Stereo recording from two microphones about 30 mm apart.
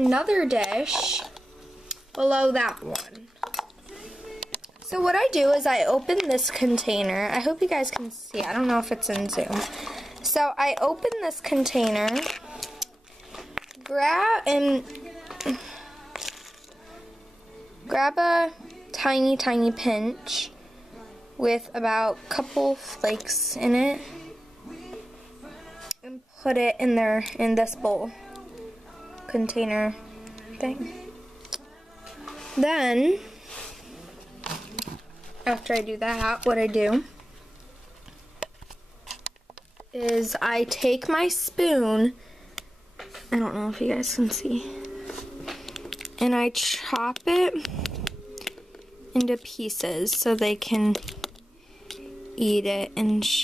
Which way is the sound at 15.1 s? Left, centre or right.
Centre.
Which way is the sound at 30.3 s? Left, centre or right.
Centre.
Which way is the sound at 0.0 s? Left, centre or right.
Right.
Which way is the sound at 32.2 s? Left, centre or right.
Centre.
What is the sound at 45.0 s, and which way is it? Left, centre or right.
Music, centre.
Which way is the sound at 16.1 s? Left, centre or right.
Right.